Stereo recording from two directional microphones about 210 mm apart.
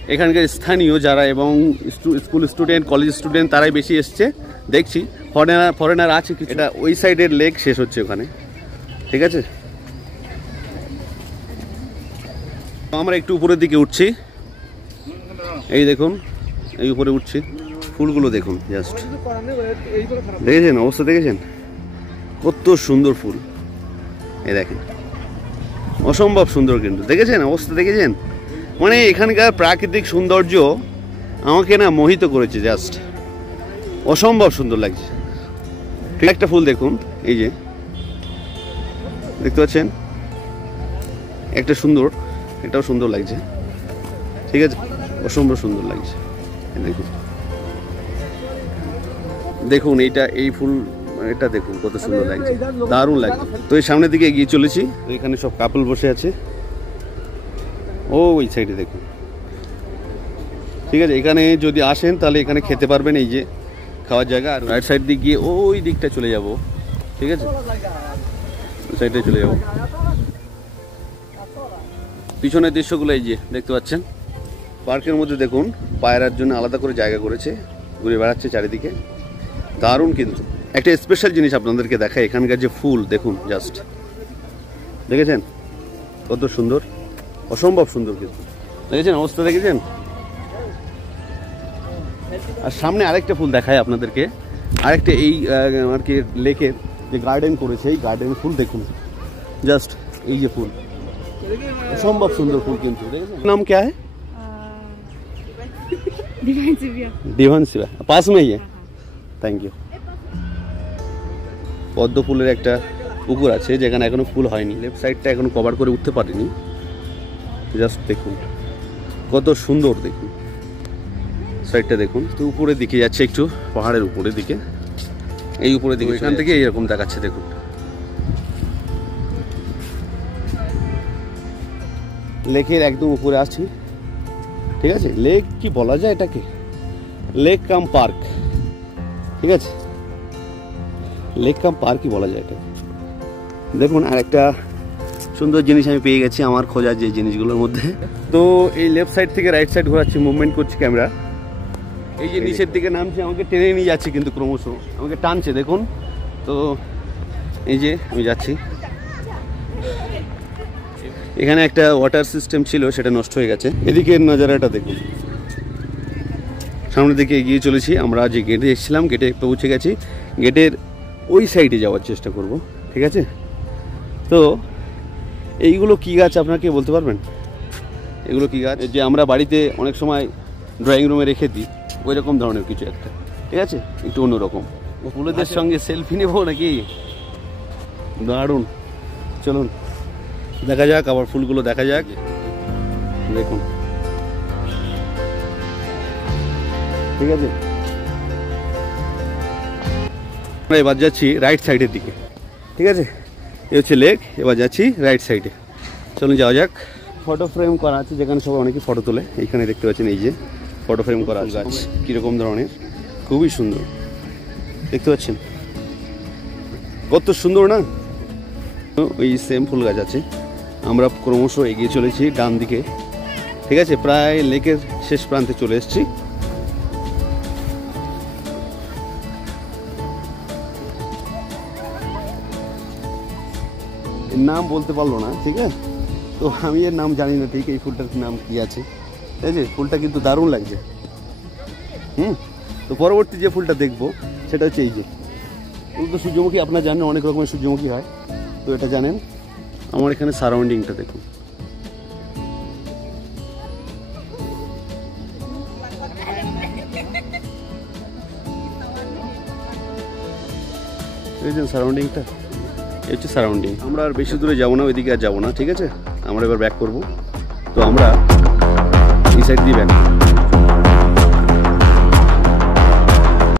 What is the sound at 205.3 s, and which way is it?
Speech, 5° left (ahead or behind).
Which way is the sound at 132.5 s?
15° left (ahead or behind).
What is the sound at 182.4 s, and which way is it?
Speech, 10° left (ahead or behind).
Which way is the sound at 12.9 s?
5° left (ahead or behind).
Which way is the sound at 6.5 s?
5° left (ahead or behind).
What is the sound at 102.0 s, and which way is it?
Speech, 20° right (ahead or behind).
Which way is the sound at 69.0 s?
5° left (ahead or behind).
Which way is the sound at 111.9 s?
5° left (ahead or behind).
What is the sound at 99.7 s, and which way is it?
Speech, 15° right (ahead or behind).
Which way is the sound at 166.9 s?
Centre (ahead or behind).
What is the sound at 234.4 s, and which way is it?
Speech, 15° right (ahead or behind).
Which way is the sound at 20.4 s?
10° left (ahead or behind).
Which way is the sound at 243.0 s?
10° right (ahead or behind).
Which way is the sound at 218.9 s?
Centre (ahead or behind).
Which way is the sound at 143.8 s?
15° left (ahead or behind).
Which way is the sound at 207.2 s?
20° left (ahead or behind).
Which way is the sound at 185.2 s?
10° right (ahead or behind).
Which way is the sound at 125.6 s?
Centre (ahead or behind).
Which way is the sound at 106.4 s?
40° right (ahead or behind).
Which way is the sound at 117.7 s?
10° left (ahead or behind).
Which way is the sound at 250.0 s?
5° left (ahead or behind).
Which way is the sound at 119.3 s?
10° left (ahead or behind).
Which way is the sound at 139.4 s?
25° left (ahead or behind).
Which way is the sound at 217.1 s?
Centre (ahead or behind).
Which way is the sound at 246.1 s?
25° right (ahead or behind).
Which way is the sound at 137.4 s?
30° left (ahead or behind).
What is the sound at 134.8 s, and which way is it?
Speech, 20° left (ahead or behind).